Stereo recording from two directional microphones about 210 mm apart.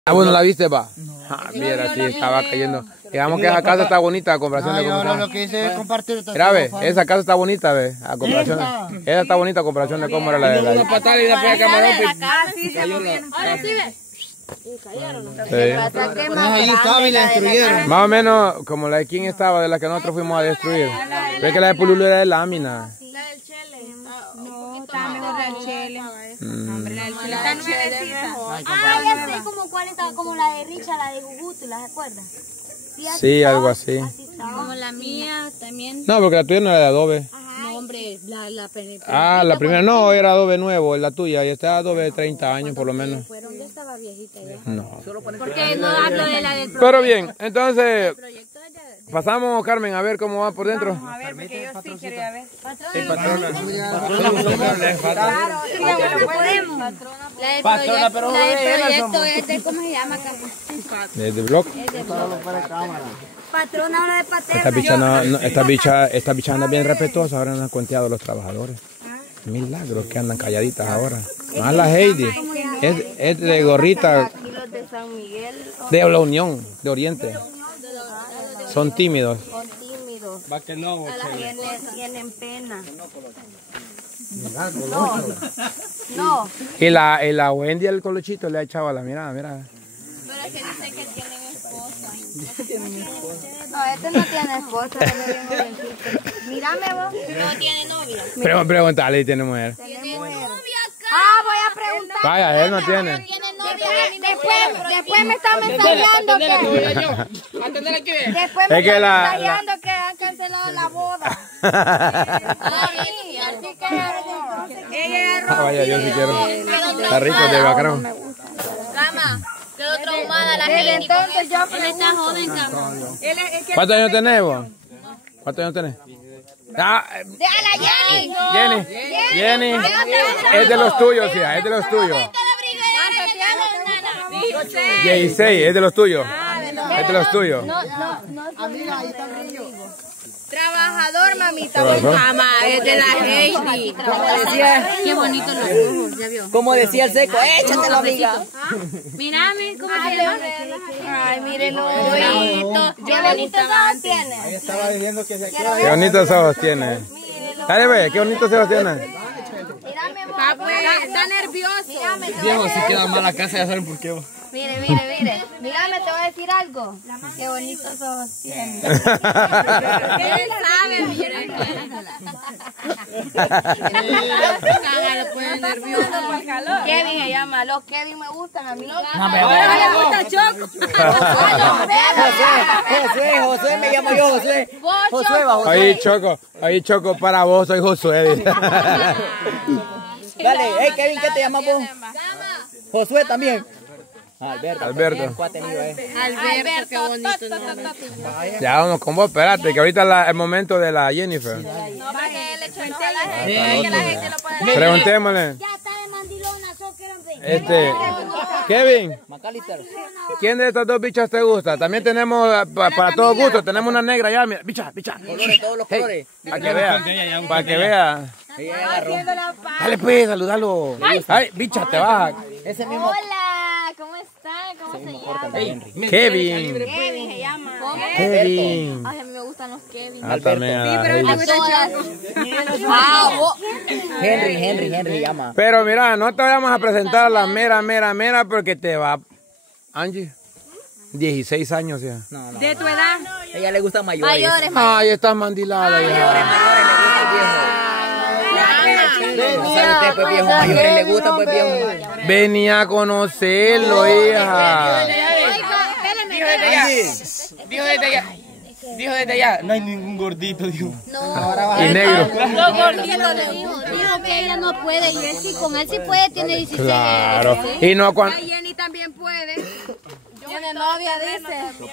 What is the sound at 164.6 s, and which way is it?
Speech, 50° left (ahead or behind).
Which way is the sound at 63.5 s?
50° right (ahead or behind).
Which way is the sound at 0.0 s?
20° right (ahead or behind).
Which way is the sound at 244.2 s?
10° right (ahead or behind).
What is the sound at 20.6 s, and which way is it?
Speech, 20° left (ahead or behind).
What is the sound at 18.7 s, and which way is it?
Speech, 10° left (ahead or behind).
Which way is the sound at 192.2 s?
40° right (ahead or behind).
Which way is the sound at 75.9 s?
25° left (ahead or behind).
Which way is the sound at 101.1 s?
10° right (ahead or behind).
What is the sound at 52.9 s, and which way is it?
Speech, 45° right (ahead or behind).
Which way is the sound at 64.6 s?
30° left (ahead or behind).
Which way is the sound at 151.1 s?
35° left (ahead or behind).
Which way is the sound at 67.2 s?
35° left (ahead or behind).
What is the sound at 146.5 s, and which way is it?
Speech, 30° right (ahead or behind).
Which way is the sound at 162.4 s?
20° right (ahead or behind).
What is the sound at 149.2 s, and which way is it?
Speech, 55° left (ahead or behind).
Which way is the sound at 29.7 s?
30° left (ahead or behind).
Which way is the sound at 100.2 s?
15° right (ahead or behind).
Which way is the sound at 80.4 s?
45° left (ahead or behind).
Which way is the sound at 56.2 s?
40° right (ahead or behind).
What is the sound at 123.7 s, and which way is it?
Speech, 25° left (ahead or behind).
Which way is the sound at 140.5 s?
45° right (ahead or behind).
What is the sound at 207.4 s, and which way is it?
Speech, 20° left (ahead or behind).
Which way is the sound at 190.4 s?
35° right (ahead or behind).